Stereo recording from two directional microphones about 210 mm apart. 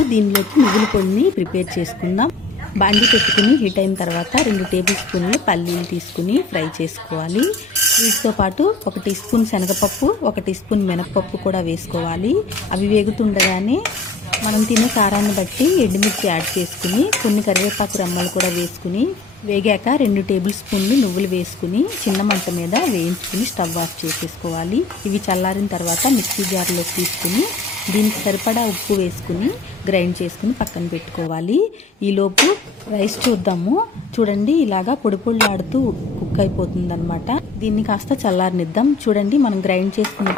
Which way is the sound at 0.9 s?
25° left (ahead or behind).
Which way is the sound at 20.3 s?
35° left (ahead or behind).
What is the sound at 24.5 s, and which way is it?
A woman's voice, 35° left (ahead or behind).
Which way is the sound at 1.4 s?
35° left (ahead or behind).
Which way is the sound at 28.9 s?
35° left (ahead or behind).